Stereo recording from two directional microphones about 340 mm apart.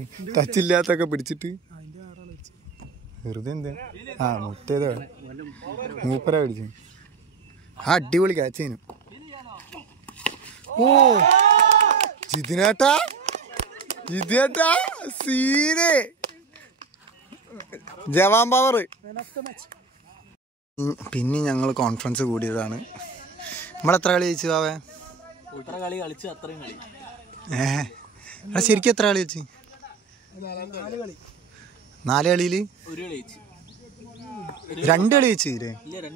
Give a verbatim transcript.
ടച്ചില്ലാത്തൊക്കെ പിടിച്ചിട്ട് വെറുതെ എന്താ ആ മുറ്റേതോ മൂപ്പര പിടിച്ചു. ആ അടിപൊളി കാച്ചേനു. ഓ ജിതിനേട്ടാ ജിതിനേട്ടാ സീന് ജവാൻ പവർ. പിന്നെ ഞങ്ങൾ കോൺഫറൻസ് കൂടിയതാണ്. നമ്മളെത്ര കളി ജയിച്ചു ആവേ? ഏഹ് ശരിക്കും എത്ര കളി വെച്ച്? നാല് കളിയില് രണ്ട് കളി വെച്ചില്ലേ?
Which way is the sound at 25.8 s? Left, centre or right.
Centre.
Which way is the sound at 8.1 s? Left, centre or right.
Centre.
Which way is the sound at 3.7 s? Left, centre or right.
Right.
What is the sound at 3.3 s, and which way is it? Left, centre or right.
Speech, centre.